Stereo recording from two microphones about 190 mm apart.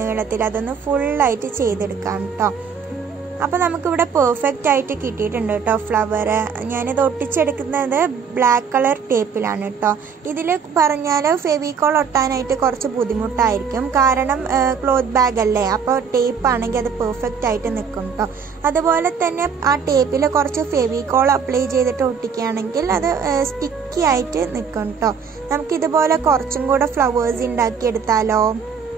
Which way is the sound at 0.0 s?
10° right (ahead or behind).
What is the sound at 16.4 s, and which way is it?
A child's voice, 15° right (ahead or behind).